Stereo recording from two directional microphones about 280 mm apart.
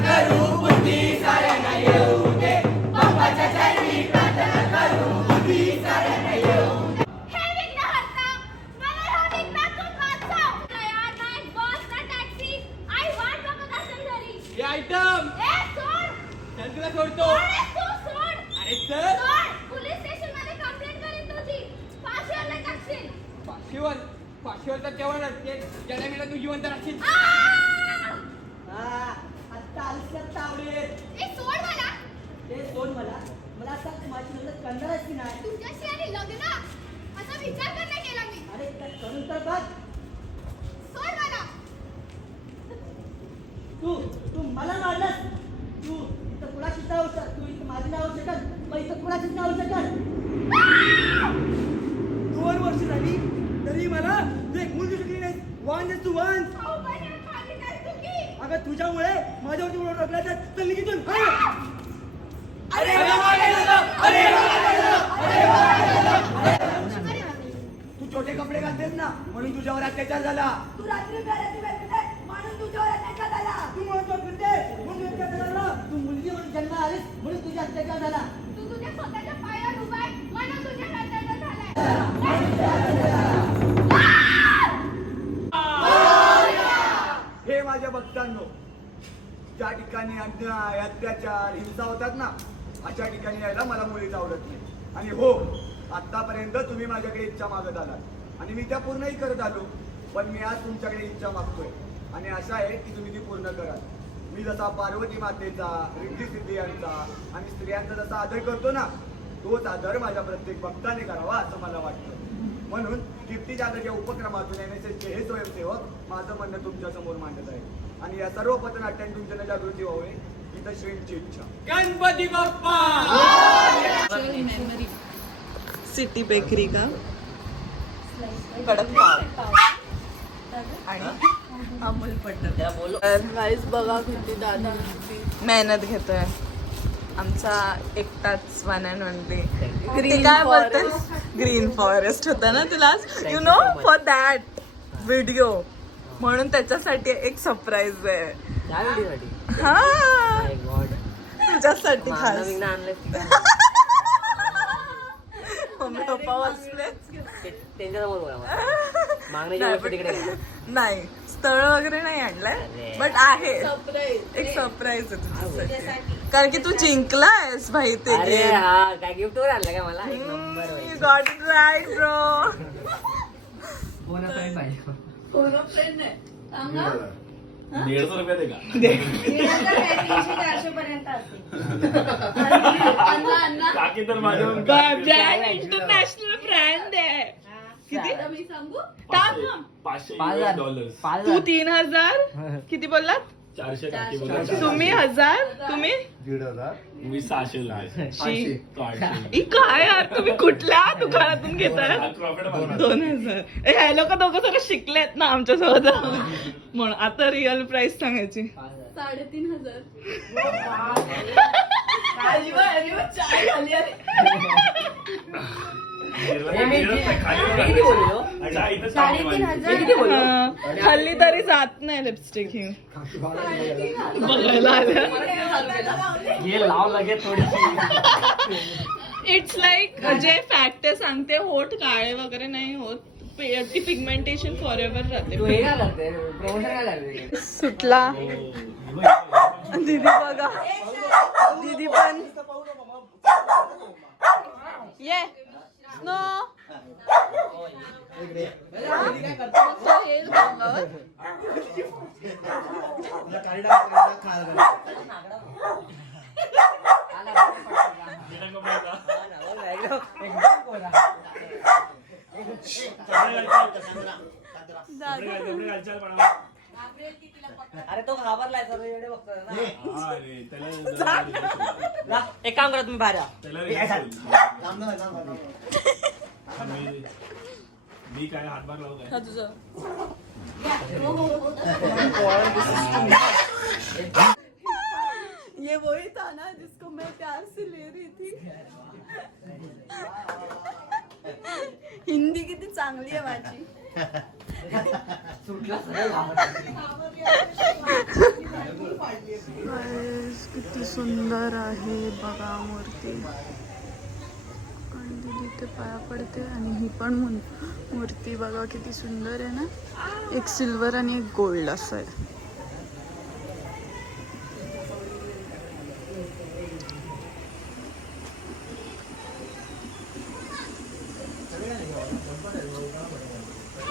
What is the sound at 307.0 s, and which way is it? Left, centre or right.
Speech, centre.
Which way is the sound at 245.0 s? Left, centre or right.
Centre.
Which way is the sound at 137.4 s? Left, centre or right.
Centre.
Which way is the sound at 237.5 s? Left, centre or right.
Centre.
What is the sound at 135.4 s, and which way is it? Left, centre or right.
Speech, centre.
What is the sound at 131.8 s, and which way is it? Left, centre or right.
Speech, centre.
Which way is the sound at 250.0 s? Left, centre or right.
Centre.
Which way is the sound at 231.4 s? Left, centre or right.
Centre.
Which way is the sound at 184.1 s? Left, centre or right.
Centre.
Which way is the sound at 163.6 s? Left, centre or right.
Right.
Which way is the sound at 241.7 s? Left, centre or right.
Centre.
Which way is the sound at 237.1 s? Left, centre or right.
Centre.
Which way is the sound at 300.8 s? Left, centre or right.
Centre.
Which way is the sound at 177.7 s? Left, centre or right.
Centre.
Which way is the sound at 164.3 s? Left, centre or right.
Centre.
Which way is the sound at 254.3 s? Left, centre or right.
Left.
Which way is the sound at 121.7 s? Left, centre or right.
Centre.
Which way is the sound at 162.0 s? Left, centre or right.
Centre.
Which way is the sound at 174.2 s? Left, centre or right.
Centre.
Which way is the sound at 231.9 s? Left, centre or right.
Centre.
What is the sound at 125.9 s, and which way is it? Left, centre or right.
Speech, right.